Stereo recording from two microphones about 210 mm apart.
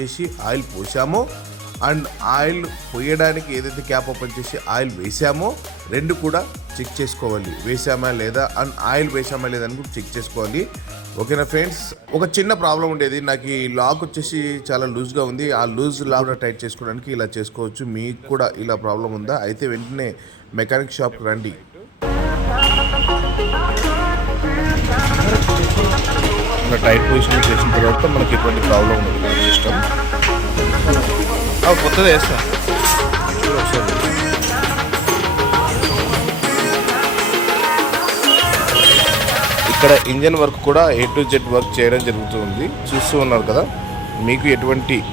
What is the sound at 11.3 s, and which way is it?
A man's voice, 15° right (ahead or behind).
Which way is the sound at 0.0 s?
15° right (ahead or behind).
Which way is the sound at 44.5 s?
45° right (ahead or behind).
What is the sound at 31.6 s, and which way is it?
Speech, centre (ahead or behind).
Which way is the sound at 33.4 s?
Centre (ahead or behind).